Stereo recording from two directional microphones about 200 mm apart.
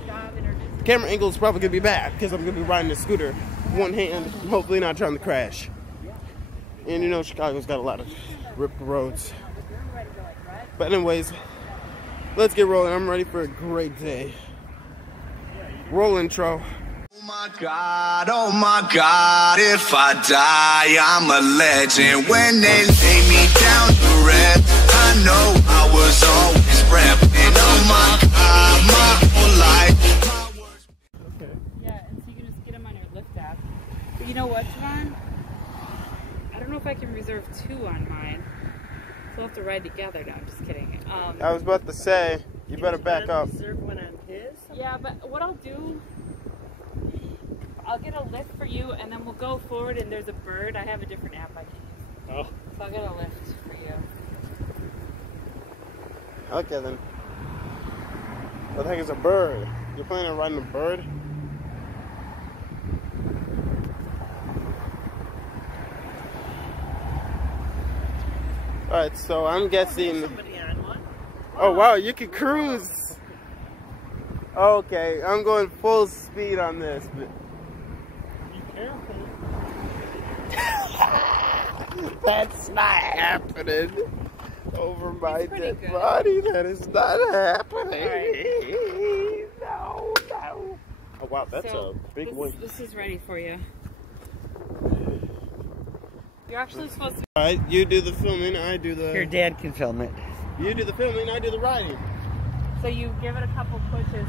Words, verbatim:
Camera angle is probably gonna be bad because I'm gonna be riding the scooter one hand, hopefully not trying to crash. And you know, Chicago's got a lot of ripped roads. But anyways, let's get rolling. I'm ready for a great day. Roll intro. Oh my God, oh my God, if I die, I'm a legend. When they lay me down to rest, I know I was always prepping. Oh my God, my whole life. Okay. Yeah, and so you can just get them on your Lyft app. But you know what, Javon? I don't know if I can reserve two on mine. So we'll have to ride together. No, I'm just kidding. Um, I was about to say, you better back up. Reserve one on his? Yeah, but what I'll do, I'll get a lift for you, and then we'll go forward, and there's a bird. I have a different app I can use. Oh. So I'll get a lift for you. Okay, then. What the heck is a bird? You're planning on riding a bird? Alright, so I'm guessing... Oh, wow, you can cruise! Okay, I'm going full speed on this, but... That's not happening over my dead good. body. That is not happening. Right. No, no. Oh wow, that's so a big this, one. This is ready for you. You're actually supposed to. All right, you do the filming. I do the. Your dad can film it. You do the filming. I do the riding. So you give it a couple pushes,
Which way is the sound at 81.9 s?
35° right (ahead or behind).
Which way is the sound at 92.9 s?
40° left (ahead or behind).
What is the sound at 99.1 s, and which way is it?
Speech, 5° right (ahead or behind).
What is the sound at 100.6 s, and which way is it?
Speech, 40° left (ahead or behind).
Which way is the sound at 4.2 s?
25° left (ahead or behind).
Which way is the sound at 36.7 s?
50° left (ahead or behind).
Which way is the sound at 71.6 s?
5° right (ahead or behind).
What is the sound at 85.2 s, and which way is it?
Speech, 10° right (ahead or behind).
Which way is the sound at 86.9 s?
25° left (ahead or behind).